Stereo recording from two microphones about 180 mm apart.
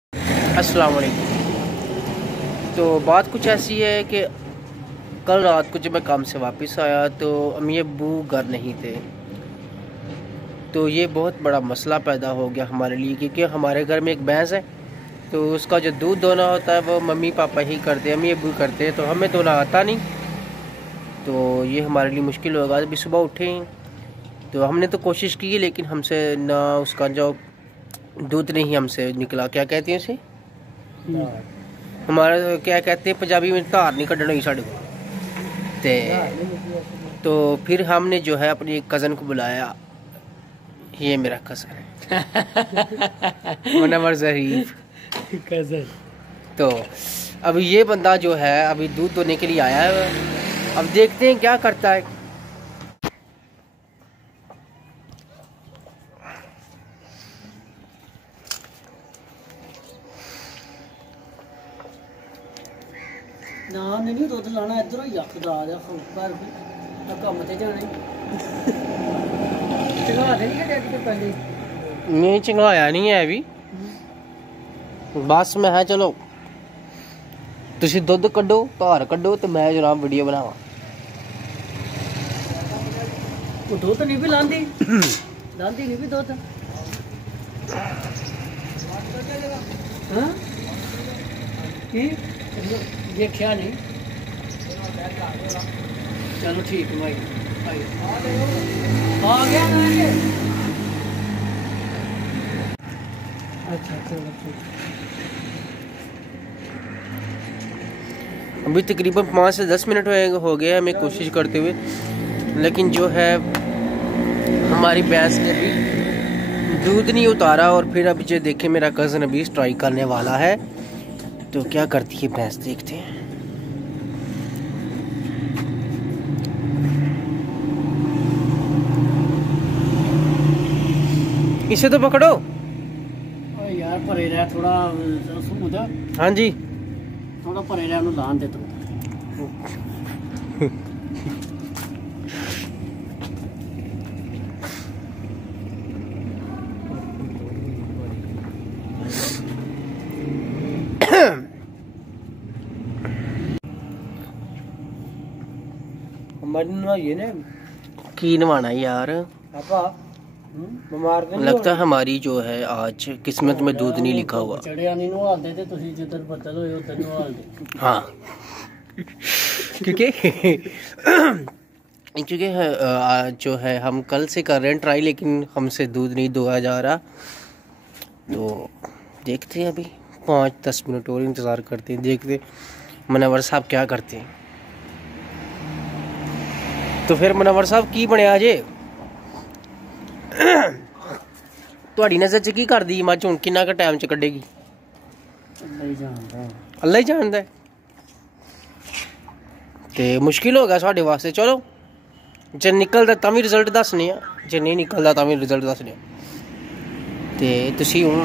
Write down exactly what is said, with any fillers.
अस्सलाम वालेकुम। तो बात कुछ ऐसी है कि कल रात को जब मैं काम से वापस आया तो अम्मी अब्बू घर नहीं थे। तो ये बहुत बड़ा मसला पैदा हो गया हमारे लिए, क्योंकि हमारे घर में एक भैंस है तो उसका जो दूध दोना होता है वो मम्मी पापा ही करते हैं, अम्मी अब्बू करते हैं, तो हमें दोना आता नहीं। तो ये हमारे लिए मुश्किल होगा। अभी सुबह उठे तो हमने तो कोशिश की लेकिन हमसे ना उसका जो दूध नहीं हमसे निकला। क्या कहते हैं उसे, हमारा क्या कहते हैं पंजाबी में, धार नहीं कढ़ना ही साढ़े को। तो फिर हमने जो है अपनी एक कज़न को बुलाया, ये मेरा कज़न है मुनव्वर ज़रीफ कज़न। तो अब ये बंदा जो है अभी दूध दोने के लिए आया है, अब देखते हैं क्या करता है। ना नहीं दुध लाना इधरों ही खुदा दे घर कम ते जाने चंगा दे नहीं डैडी को पहले नहीं चंगाया नहीं है अभी, बस मैं है चलो तुसी दुध कड्डो धार कड्डो तो मैं जनाब वीडियो बनावा। वो दुध नहीं भी लांदी लांदी नहीं भी दुध हां की देखा नहीं। चलो ठीक है भाई आ गया ना। अच्छा चलो ठीक। अभी तकरीबन पाँच से दस मिनट हो गए हमें कोशिश करते हुए, लेकिन जो है हमारी भैंस ने भी दूध नहीं उतारा। और फिर अभी जो देखे मेरा कज़न अभी स्ट्राइक करने वाला है, तो क्या करती है भैंस देखते हैं। इसे तो पकड़ो यार, परे रह थोड़ा सूद। हाँ जी थोड़ा परे रह लान दे। तो हमारी ने की नवाना यार, लगता है हमारी जो है आज किस्मत में दूध नहीं लिखा हुआ। हाँ क्योंकि क्योंकि जो है हम कल से कर रहे हैं ट्राई, लेकिन हमसे दूध नहीं दुआ जा रहा। तो देखते हैं अभी पाँच दस मिनट और इंतज़ार करते हैं, देखते मुनव्वर साहब क्या करते हैं। तो फिर मुनव्वर साहब की बनया जे तुहाडी नज़र च की कर दी मझ हुण किन्ना क टाइम च कड्डेगी? अल्लाह ही जानदा है। ते मुश्किल हो गया साडे वास्ते। चलो जे निकलदा तां भी रिजल्ट दसने आ, जे नहीं निकलदा तां भी रिजल्ट दसने आ। ते तुसीं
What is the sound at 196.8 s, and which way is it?
Speech, centre (ahead or behind).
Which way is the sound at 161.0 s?
10° left (ahead or behind).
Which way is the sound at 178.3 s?
10° right (ahead or behind).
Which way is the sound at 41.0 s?
Centre (ahead or behind).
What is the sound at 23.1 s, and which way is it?
Speech, 10° left (ahead or behind).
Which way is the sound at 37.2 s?
10° left (ahead or behind).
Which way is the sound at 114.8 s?
5° left (ahead or behind).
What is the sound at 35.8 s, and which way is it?
Speech, 5° left (ahead or behind).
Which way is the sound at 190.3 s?
5° left (ahead or behind).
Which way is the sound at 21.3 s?
10° left (ahead or behind).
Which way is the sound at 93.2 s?
55° left (ahead or behind).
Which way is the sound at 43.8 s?
5° left (ahead or behind).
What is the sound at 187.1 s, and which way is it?
Speech, 10° left (ahead or behind).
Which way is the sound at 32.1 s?
5° left (ahead or behind).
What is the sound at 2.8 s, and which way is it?
Speech, 5° left (ahead or behind).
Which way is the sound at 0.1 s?
75° left (ahead or behind).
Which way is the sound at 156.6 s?
Centre (ahead or behind).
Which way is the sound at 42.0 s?
25° left (ahead or behind).